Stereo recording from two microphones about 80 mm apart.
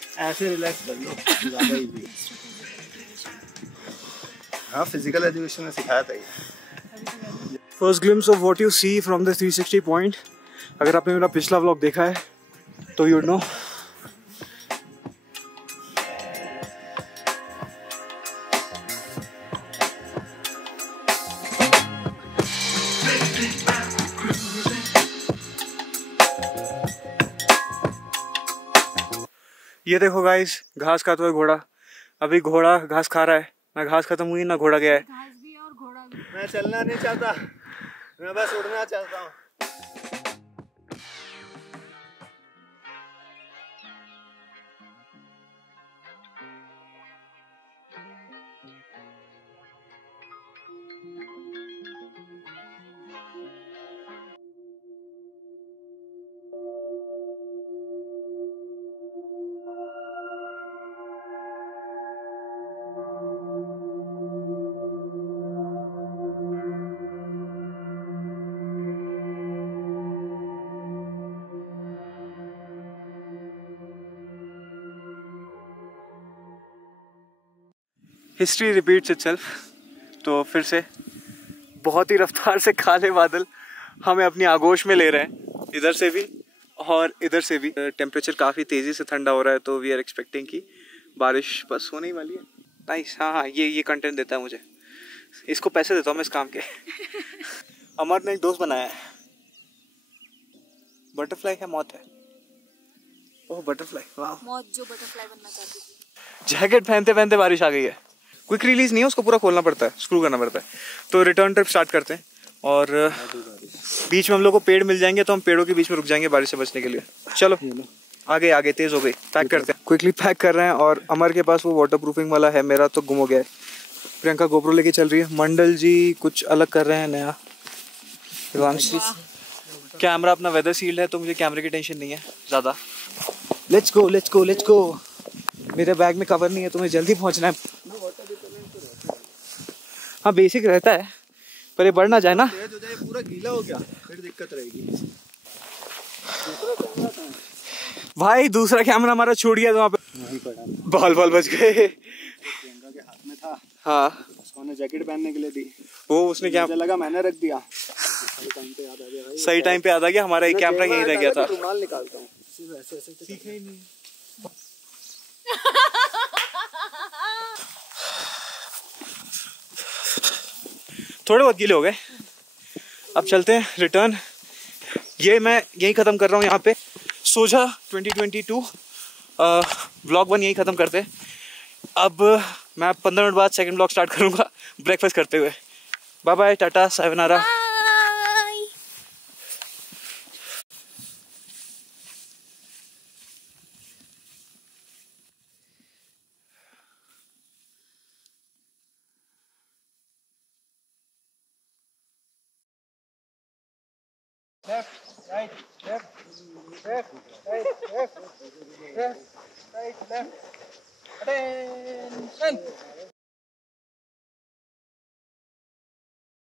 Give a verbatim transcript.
ऐसे रिलैक्स कर लो, ज़्यादा इजी। हाँ, फिजिकल एजुकेशन में सिखाया था ये। First glimpse of what you see from the three sixty point. अगर आपने मेरा पिछला व्लॉग देखा है तो यू नो ये देखो गाइस, घास खाता है घोड़ा। अभी घोड़ा घास खा रहा है, ना घास खत्म हुई ना घोड़ा गया है। घास भी और घोड़ा भी। मैं चलना नहीं चाहता, मैं बस उड़ना चाहता हूँ। History repeats itself. तो फिर से बहुत ही रफ्तार से काले बादल हमें अपनी आगोश में ले रहे हैं, इधर से भी और इधर से भी। टेम्परेचर काफ़ी तेज़ी से ठंडा हो रहा है, तो वी आर एक्सपेक्टिंग कि बारिश बस होने ही वाली है। नाइस। हाँ हाँ, ये ये कंटेंट देता है मुझे, इसको पैसे देता हूँ मैं इस काम के। अमर ने एक दोस्त बनाया है, बटरफ्लाई है, मौत है। ओह बटरफ्लाई, वाह। मौत जो बटरफ्लाई बनना चाहती थी। जैकेट पहनते पहनते बारिश आ गई है। क्विक रिलीज नहीं है, उसको पूरा खोलना पड़ता है, स्क्रू करना पड़ता है। तो रिटर्न ट्रिप स्टार्ट करते हैं और बीच में हम लोग को पेड़ मिल जाएंगे तो हम पेड़ों के बीच में रुक जाएंगे बारिश से बचने के लिए। चलो आगे आगे, तेज हो गई। पैक करते हैं, क्विकली पैक कर रहे हैं। और अमर के पास वो वाटर प्रूफिंग वाला है, मेरा तो गुम हो गया है। प्रियंका गोप्रो लेके चल रही है। मंडल जी कुछ अलग कर रहे हैं नया। कैमरा अपना वेदर सील्ड है, तो मुझे कैमरे की टेंशन नहीं है ज़्यादा। Let's go let's go let's go. मेरे बैग में कवर नहीं है, तुम्हें जल्दी पहुंचना है। हाँ बेसिक रहता है, पर ये बढ़ ना जाए ना। तेज हो जाए, पूरा गीला हो गया, फिर दिक्कत रहेगी। भाई दूसरा कैमरा हमारा छूट गया, तो वहाँ पे वहीं पड़ा, बाल बाल बच गए। प्रियंका के हाथ में था। हाँ, उसको ने जैकेट पहनने के लिए दी, वो उसने क्या लगा मैंने रख दिया। सही टाइम पे याद आ गया, हमारा एक कैमरा यहीं रह गया था। रुमाल निकालता हूँ, सीखा ही नहीं। थोड़े बहुत गीले हो गए, अब चलते हैं रिटर्न। ये मैं यही ख़त्म कर रहा हूँ यहाँ पे। सोझा twenty twenty two vlog one यही ख़त्म करते हैं। अब मैं पंद्रह मिनट बाद सेकंड व्लॉग स्टार्ट करूँगा ब्रेकफास्ट करते हुए। Bye bye, Tata, sayonara. Left, right, left, left, right, left, left, right, left. Attention.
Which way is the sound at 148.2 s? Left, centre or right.
Centre.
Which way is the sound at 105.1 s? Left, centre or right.
Centre.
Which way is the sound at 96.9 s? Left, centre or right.
Centre.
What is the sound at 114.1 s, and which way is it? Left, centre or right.
Speech, centre.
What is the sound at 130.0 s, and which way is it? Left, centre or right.
A man's voice, centre.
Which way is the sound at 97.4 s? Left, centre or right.
Centre.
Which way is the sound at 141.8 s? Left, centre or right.
Centre.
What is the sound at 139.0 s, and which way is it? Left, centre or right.
Walk, right.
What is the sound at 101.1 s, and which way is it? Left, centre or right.
Speech, centre.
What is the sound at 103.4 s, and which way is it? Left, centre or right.
Speech, right.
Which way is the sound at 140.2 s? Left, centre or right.
Centre.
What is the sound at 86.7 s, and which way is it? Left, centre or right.
Speech, centre.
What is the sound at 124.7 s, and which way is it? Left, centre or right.
Speech, left.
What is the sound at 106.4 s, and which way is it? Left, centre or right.
Speech, centre.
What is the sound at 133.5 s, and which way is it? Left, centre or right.
A man's voice, centre.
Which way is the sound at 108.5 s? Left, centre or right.
Centre.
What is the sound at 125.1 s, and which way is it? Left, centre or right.
Speech, centre.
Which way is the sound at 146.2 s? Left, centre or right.
Centre.